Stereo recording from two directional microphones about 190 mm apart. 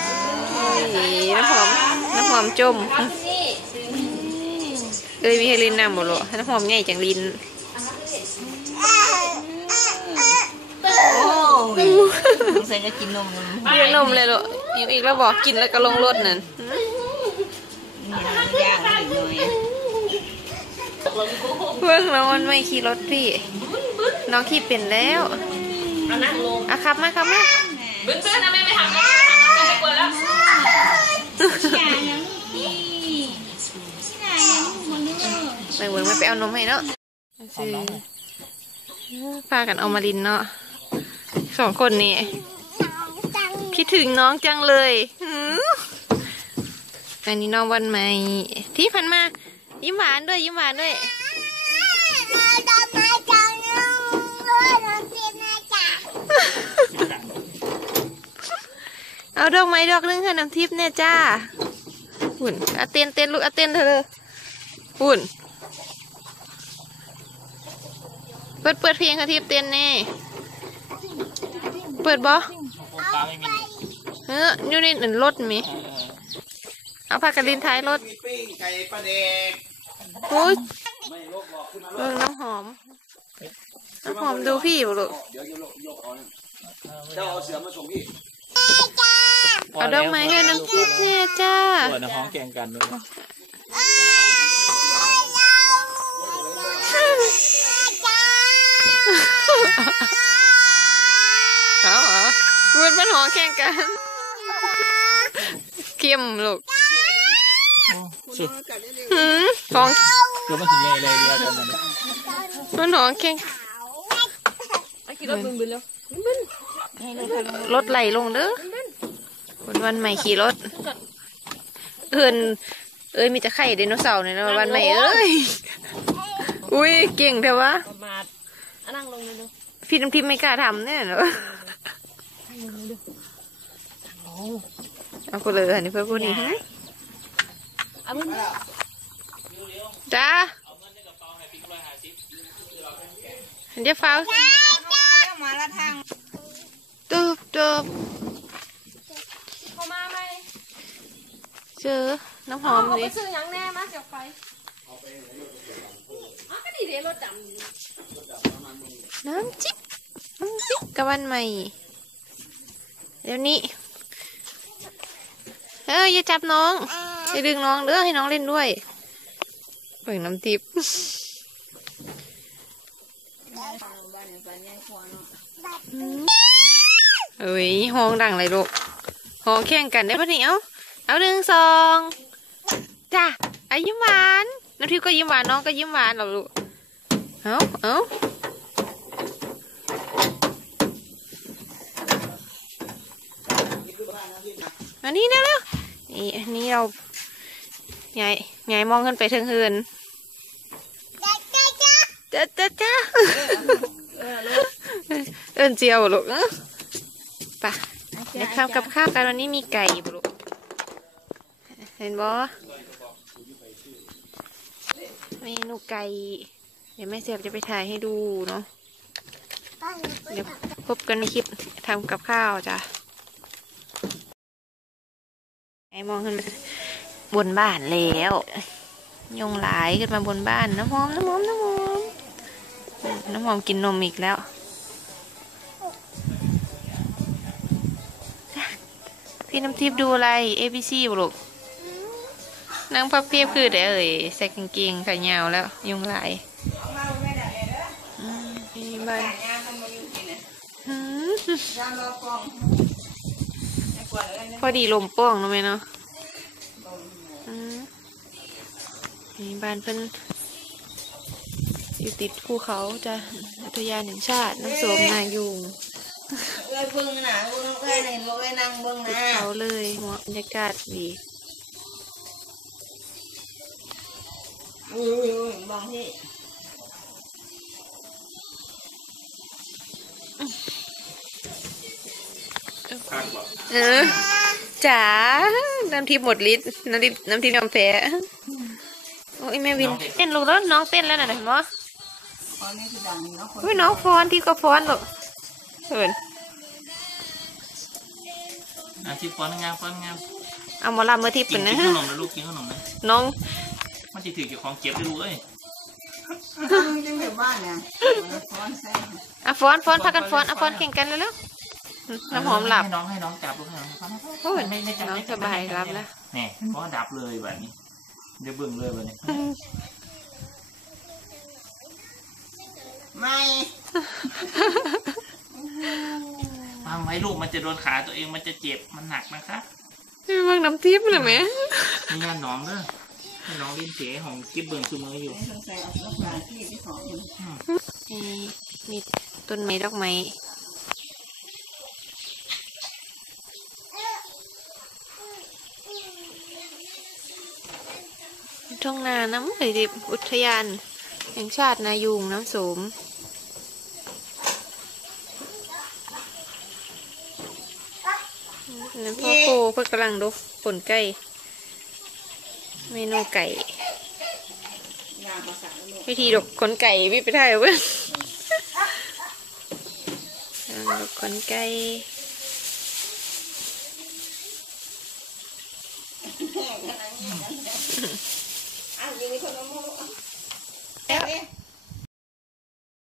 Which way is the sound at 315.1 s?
Centre (ahead or behind).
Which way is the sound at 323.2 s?
15° right (ahead or behind).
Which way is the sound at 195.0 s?
Centre (ahead or behind).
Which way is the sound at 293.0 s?
10° right (ahead or behind).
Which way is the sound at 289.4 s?
Centre (ahead or behind).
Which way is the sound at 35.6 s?
5° right (ahead or behind).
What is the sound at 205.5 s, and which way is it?
Speech, centre (ahead or behind).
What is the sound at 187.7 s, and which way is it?
Speech, 5° left (ahead or behind).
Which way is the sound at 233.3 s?
Centre (ahead or behind).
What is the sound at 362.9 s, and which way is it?
Speech, centre (ahead or behind).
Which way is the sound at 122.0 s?
5° right (ahead or behind).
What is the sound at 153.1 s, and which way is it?
A woman's voice, 15° left (ahead or behind).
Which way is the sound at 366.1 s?
5° right (ahead or behind).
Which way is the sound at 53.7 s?
20° right (ahead or behind).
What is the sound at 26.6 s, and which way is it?
A woman's voice, 5° right (ahead or behind).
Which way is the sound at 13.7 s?
15° right (ahead or behind).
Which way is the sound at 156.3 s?
60° right (ahead or behind).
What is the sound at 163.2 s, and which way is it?
Speech, 5° right (ahead or behind).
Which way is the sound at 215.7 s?
5° right (ahead or behind).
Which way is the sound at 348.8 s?
5° right (ahead or behind).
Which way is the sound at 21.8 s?
5° right (ahead or behind).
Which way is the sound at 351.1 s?
15° right (ahead or behind).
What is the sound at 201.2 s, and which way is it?
Child singing, 20° right (ahead or behind).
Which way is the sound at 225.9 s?
Centre (ahead or behind).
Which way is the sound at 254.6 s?
10° right (ahead or behind).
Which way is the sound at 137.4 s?
15° left (ahead or behind).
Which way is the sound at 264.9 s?
15° right (ahead or behind).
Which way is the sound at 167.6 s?
Centre (ahead or behind).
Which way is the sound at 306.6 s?
5° right (ahead or behind).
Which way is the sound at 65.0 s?
Centre (ahead or behind).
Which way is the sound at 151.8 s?
Centre (ahead or behind).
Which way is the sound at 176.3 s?
5° right (ahead or behind).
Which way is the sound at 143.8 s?
5° right (ahead or behind).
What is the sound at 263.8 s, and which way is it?
A child's voice, centre (ahead or behind).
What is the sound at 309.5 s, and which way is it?
Speech, 5° right (ahead or behind).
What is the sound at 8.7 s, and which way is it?
Babbling, 15° right (ahead or behind).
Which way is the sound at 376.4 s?
35° right (ahead or behind).